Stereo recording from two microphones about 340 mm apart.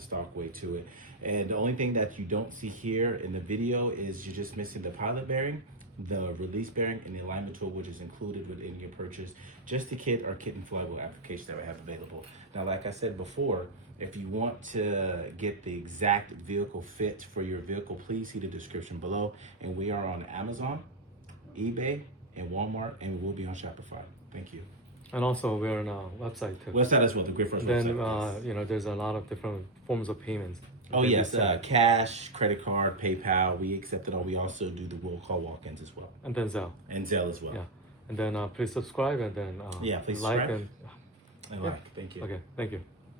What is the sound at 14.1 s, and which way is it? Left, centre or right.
Speech, right.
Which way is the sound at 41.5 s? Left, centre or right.
Centre.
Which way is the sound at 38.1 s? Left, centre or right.
Centre.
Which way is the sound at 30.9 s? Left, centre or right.
Right.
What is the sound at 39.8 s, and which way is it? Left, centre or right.
Speech, right.